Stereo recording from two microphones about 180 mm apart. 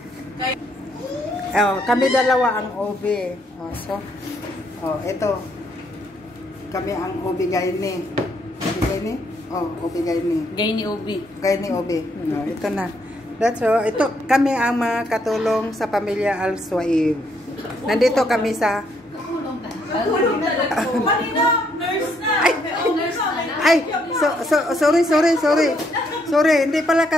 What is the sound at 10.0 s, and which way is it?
A woman's voice, 20° left (ahead or behind).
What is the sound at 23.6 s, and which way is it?
A woman's voice, centre (ahead or behind).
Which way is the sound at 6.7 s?
15° left (ahead or behind).